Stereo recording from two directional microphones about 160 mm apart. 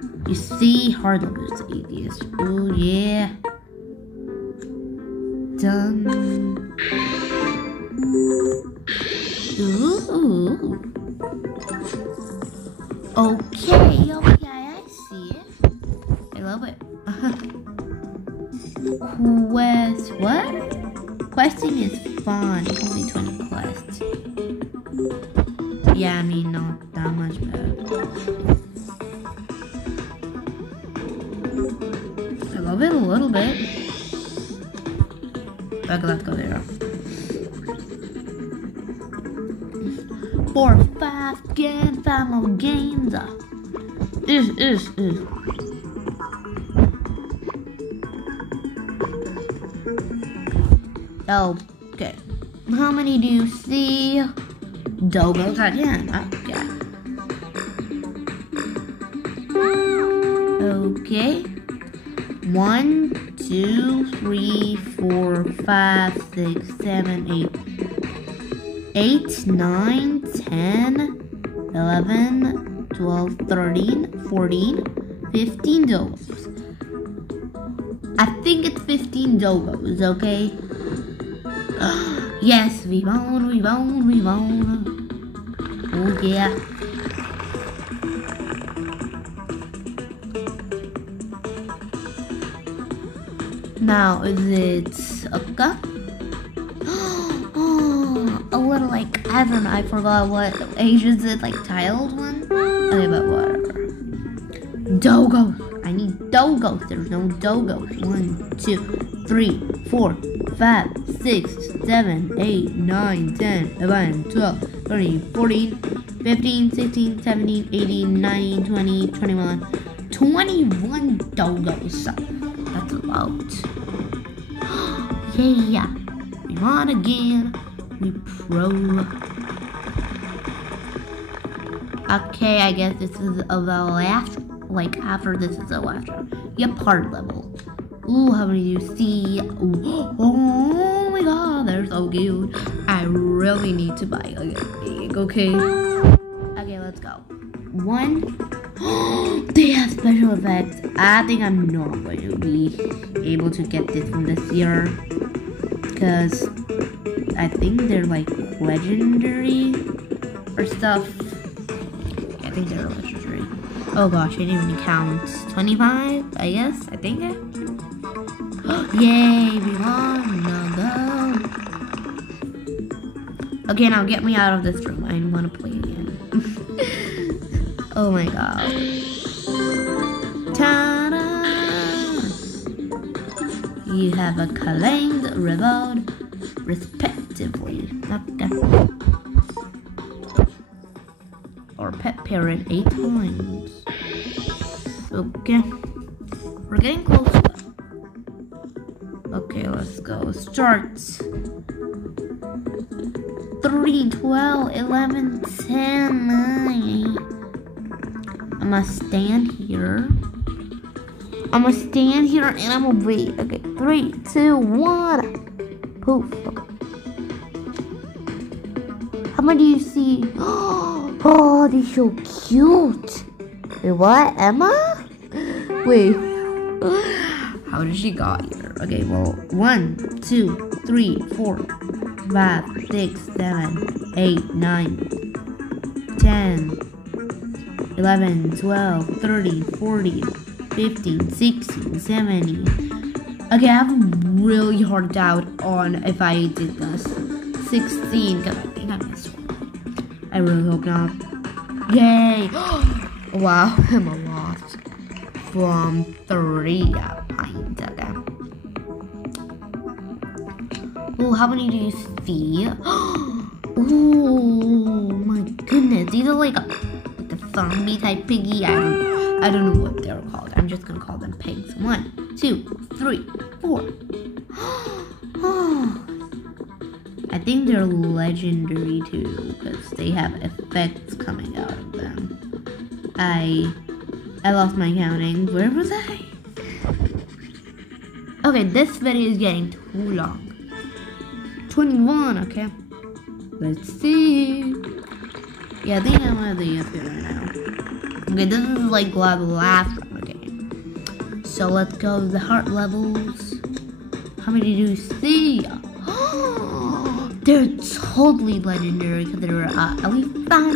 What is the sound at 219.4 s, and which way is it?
A woman's voice, 10° left (ahead or behind).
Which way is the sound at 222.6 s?
55° left (ahead or behind).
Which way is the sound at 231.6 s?
30° right (ahead or behind).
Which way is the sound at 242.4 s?
30° right (ahead or behind).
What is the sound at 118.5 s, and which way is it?
Music, 20° right (ahead or behind).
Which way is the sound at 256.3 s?
30° left (ahead or behind).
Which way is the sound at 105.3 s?
15° left (ahead or behind).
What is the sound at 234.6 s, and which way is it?
A child's voice, 15° left (ahead or behind).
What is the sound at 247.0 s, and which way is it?
Music, 30° right (ahead or behind).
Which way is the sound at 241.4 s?
15° left (ahead or behind).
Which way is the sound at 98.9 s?
25° left (ahead or behind).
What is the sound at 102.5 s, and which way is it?
Music, 25° right (ahead or behind).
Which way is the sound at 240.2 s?
30° right (ahead or behind).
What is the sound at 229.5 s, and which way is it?
A child's voice, 15° left (ahead or behind).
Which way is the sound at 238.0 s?
15° left (ahead or behind).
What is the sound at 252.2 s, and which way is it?
Speech, 20° left (ahead or behind).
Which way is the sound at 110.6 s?
10° left (ahead or behind).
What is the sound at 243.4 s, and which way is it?
A woman's voice, 20° left (ahead or behind).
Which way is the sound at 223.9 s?
30° left (ahead or behind).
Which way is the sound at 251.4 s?
30° right (ahead or behind).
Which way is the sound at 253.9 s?
60° left (ahead or behind).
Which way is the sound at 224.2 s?
20° left (ahead or behind).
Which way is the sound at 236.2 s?
15° left (ahead or behind).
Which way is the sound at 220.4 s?
35° left (ahead or behind).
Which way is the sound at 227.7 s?
20° left (ahead or behind).